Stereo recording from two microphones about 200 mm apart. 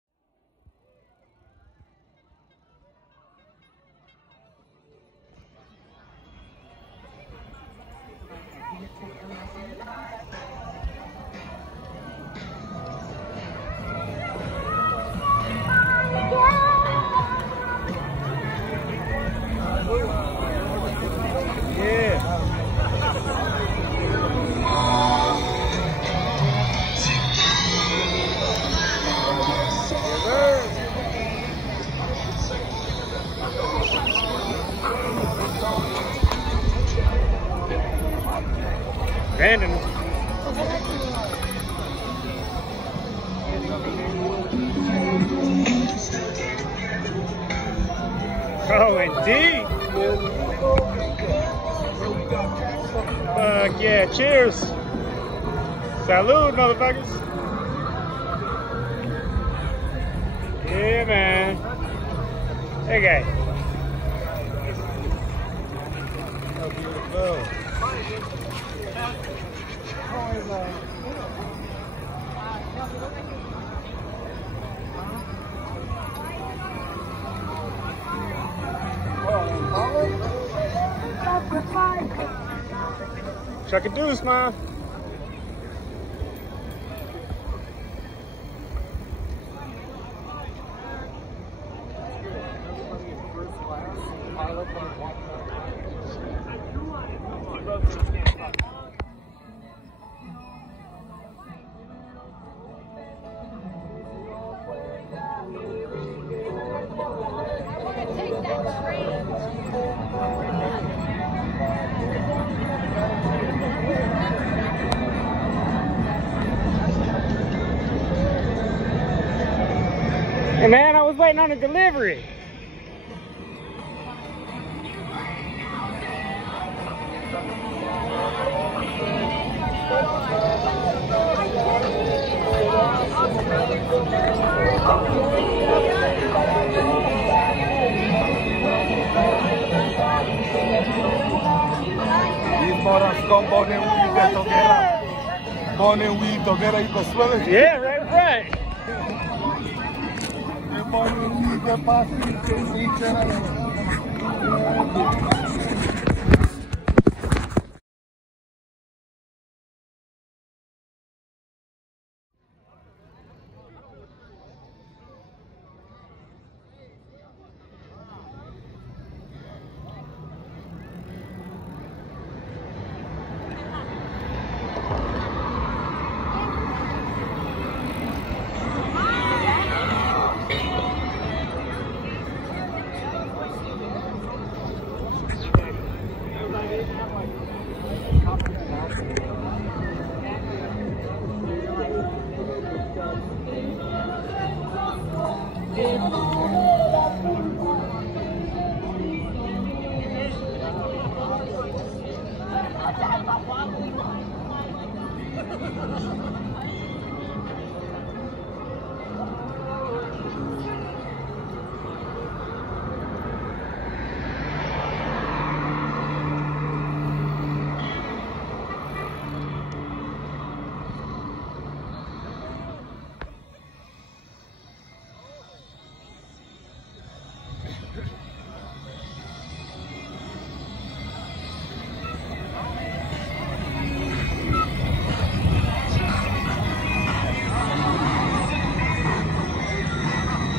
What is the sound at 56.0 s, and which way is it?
Speech, 10° left (ahead or behind).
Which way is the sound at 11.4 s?
30° left (ahead or behind).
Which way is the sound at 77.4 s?
15° left (ahead or behind).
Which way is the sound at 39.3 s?
Centre (ahead or behind).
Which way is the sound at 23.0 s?
15° left (ahead or behind).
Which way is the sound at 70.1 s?
15° left (ahead or behind).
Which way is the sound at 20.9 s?
10° left (ahead or behind).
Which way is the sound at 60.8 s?
50° left (ahead or behind).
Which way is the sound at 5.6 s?
25° left (ahead or behind).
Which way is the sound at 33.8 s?
20° left (ahead or behind).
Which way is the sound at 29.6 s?
Centre (ahead or behind).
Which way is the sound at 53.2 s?
10° left (ahead or behind).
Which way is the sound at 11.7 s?
15° left (ahead or behind).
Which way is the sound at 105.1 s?
5° left (ahead or behind).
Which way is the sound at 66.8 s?
15° left (ahead or behind).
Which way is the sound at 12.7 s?
20° left (ahead or behind).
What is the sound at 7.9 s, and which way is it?
Chatter, 20° left (ahead or behind).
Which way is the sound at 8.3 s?
10° left (ahead or behind).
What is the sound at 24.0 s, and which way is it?
Music, 10° left (ahead or behind).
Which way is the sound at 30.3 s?
15° left (ahead or behind).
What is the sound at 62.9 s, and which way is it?
Speech, 50° left (ahead or behind).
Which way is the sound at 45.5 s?
Centre (ahead or behind).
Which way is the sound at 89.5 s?
15° left (ahead or behind).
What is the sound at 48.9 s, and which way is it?
Speech, 10° left (ahead or behind).